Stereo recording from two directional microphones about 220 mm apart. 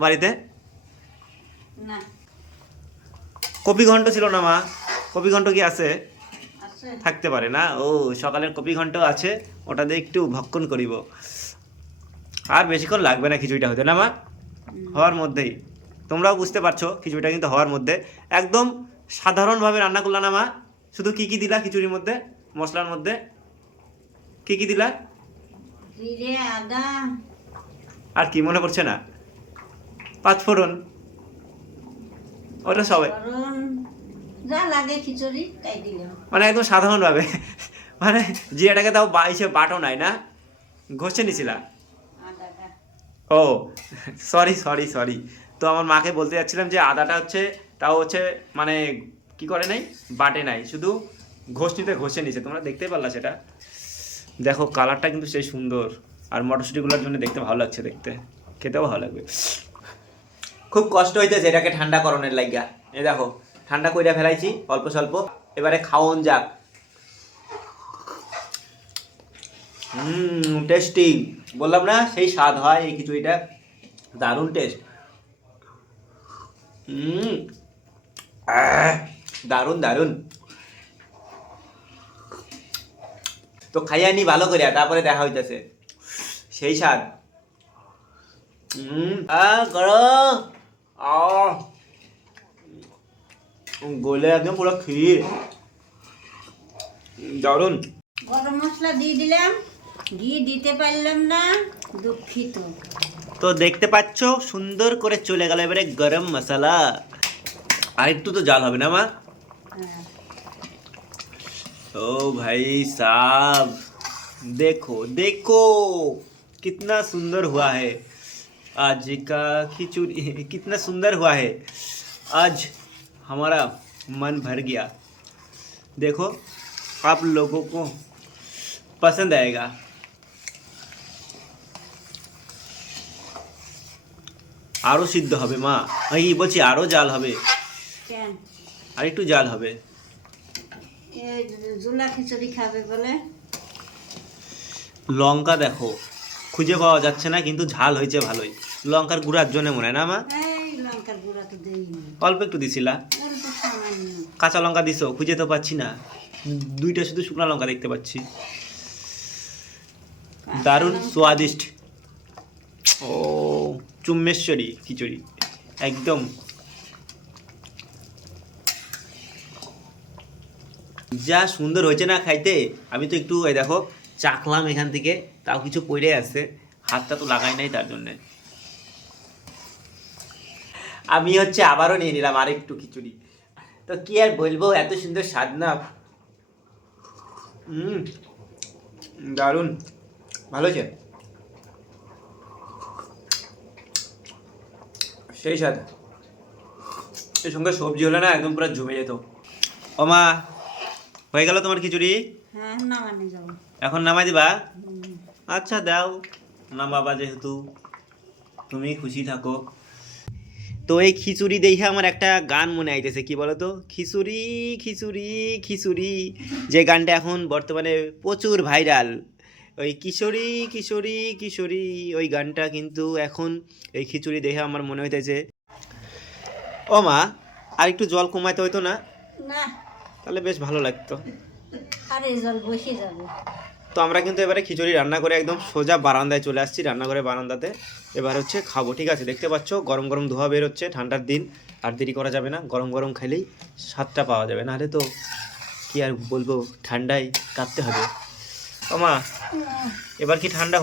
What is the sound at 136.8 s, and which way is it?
A man's voice, 5° right (ahead or behind).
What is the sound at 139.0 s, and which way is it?
A man's voice, 5° right (ahead or behind).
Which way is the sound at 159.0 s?
5° right (ahead or behind).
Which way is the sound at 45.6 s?
10° right (ahead or behind).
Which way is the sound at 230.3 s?
5° right (ahead or behind).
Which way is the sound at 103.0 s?
5° right (ahead or behind).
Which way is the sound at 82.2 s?
5° right (ahead or behind).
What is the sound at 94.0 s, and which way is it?
Speech, 5° right (ahead or behind).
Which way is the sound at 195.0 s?
5° right (ahead or behind).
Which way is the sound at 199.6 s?
5° right (ahead or behind).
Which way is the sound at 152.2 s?
5° right (ahead or behind).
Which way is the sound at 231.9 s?
15° left (ahead or behind).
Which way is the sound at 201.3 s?
5° right (ahead or behind).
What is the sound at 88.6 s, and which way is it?
Speech, 10° right (ahead or behind).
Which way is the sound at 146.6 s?
5° right (ahead or behind).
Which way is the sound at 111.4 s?
5° right (ahead or behind).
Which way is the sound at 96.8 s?
5° right (ahead or behind).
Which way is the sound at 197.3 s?
5° right (ahead or behind).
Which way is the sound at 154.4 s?
5° right (ahead or behind).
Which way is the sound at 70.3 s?
5° right (ahead or behind).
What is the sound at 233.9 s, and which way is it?
Speech, 5° right (ahead or behind).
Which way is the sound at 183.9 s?
5° right (ahead or behind).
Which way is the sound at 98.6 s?
50° right (ahead or behind).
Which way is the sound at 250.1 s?
Centre (ahead or behind).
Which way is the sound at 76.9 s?
5° right (ahead or behind).